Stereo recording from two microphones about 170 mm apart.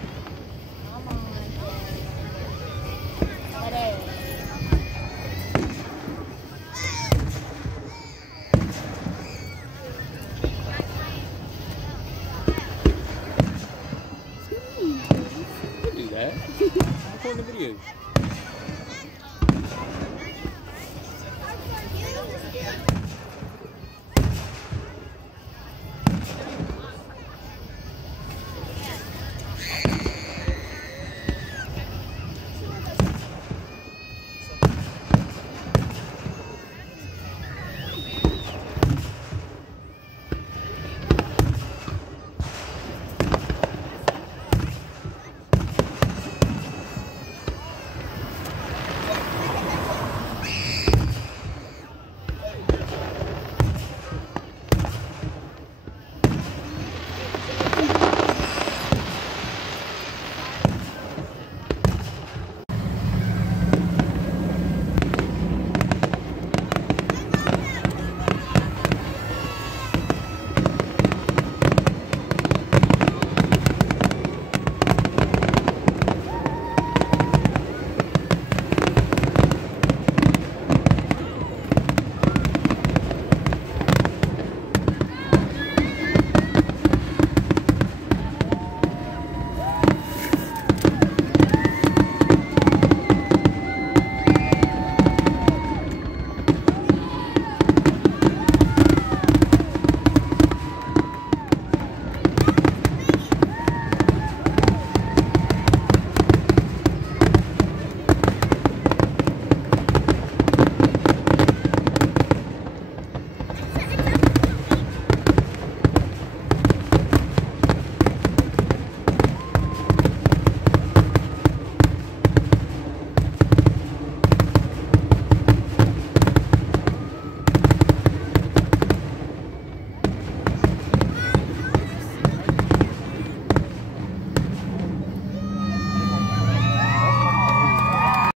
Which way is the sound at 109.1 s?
10° right (ahead or behind).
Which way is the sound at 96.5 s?
5° right (ahead or behind).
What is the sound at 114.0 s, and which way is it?
Fireworks, 5° right (ahead or behind).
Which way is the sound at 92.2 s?
Centre (ahead or behind).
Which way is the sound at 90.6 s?
Centre (ahead or behind).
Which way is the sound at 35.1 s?
5° right (ahead or behind).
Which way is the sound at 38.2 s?
10° right (ahead or behind).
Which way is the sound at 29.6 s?
65° right (ahead or behind).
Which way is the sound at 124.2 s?
10° right (ahead or behind).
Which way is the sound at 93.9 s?
Centre (ahead or behind).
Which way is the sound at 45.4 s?
Centre (ahead or behind).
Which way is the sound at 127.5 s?
5° right (ahead or behind).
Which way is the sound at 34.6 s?
Centre (ahead or behind).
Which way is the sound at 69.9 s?
Centre (ahead or behind).